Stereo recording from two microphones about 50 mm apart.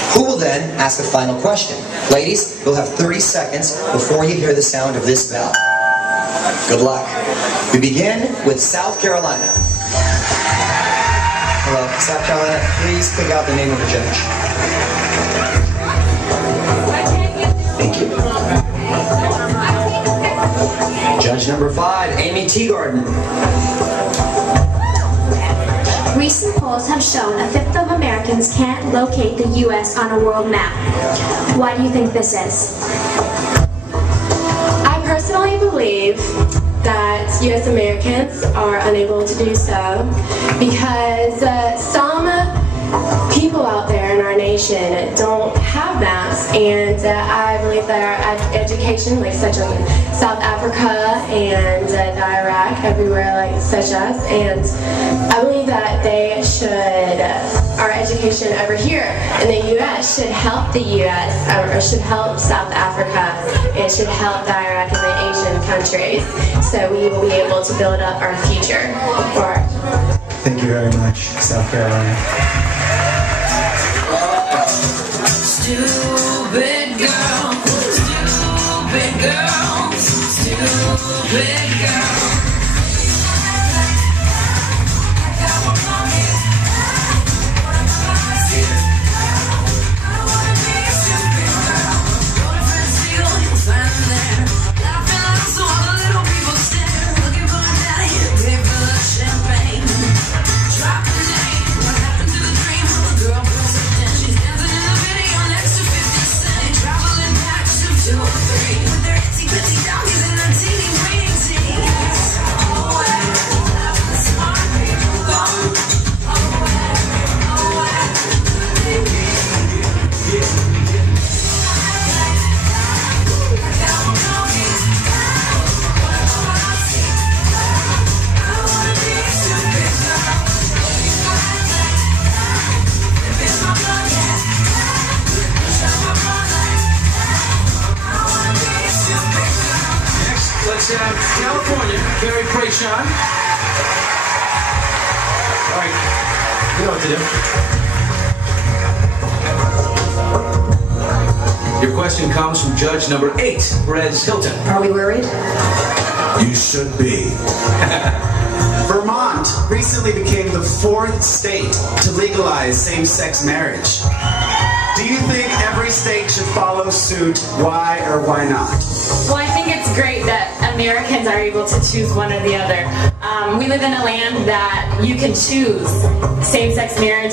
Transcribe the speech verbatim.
who will then ask the final question. Ladies, you'll have thirty seconds before you hear the sound of this bell. Good luck. We begin with South Carolina. Hello, South Carolina, please pick out the name of the judge. Thank you. Judge number five, Amy Teagarden. Recent polls have shown a fifth of Americans can't locate the U S on a world map. Why do you think this is? I personally believe that U S Americans are unable to do so because uh, some people out there in our nation don't have maps, and uh, I believe that our ed education, like such as in South Africa and uh, Iraq, everywhere like such as, and I believe that they should, uh, our education over here in the U S should help the U S or, or should help South Africa. It should help the Iraq and the Asian countries, so we will be able to build up our future. For Thank you very much, South Carolina. Stupid girl, stupid girl, stupid girl. California, Carrie Prayshon. All right, you know what to do. Your question comes from judge number eight, Perez Hilton. Are we worried? You should be. Vermont recently became the fourth state to legalize same-sex marriage. Do you think every state should follow suit? Why or why not? Well, I think it's great that Americans are able to choose one or the other. Um, we live in a land that you can choose same-sex marriage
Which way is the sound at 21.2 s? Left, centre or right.
Right.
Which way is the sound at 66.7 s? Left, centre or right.
Right.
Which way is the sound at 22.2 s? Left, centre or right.
Right.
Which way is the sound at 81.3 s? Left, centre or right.
Right.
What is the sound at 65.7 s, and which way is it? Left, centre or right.
A woman's voice, right.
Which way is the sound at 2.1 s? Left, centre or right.
Centre.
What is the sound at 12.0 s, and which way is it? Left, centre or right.
Speech, centre.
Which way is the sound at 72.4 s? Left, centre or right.
Right.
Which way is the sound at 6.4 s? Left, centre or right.
Centre.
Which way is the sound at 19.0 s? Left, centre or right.
Right.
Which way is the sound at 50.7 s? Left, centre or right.
Right.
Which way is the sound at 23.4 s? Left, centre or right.
Right.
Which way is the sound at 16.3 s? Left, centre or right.
Right.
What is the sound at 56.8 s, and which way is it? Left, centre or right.
A woman's voice, right.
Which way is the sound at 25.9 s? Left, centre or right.
Right.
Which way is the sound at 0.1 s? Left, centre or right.
Centre.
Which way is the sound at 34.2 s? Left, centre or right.
Right.